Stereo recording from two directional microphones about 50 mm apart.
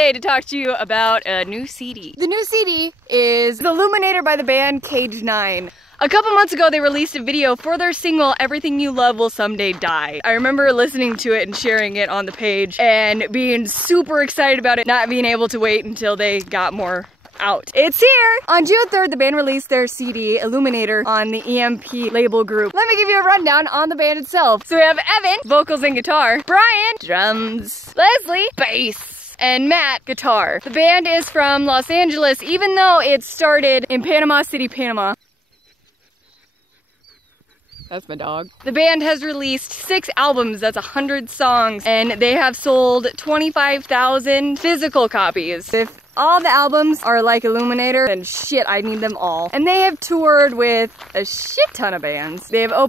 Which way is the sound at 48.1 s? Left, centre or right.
Right.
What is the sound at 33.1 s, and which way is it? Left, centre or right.
Speech, right.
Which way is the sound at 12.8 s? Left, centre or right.
Centre.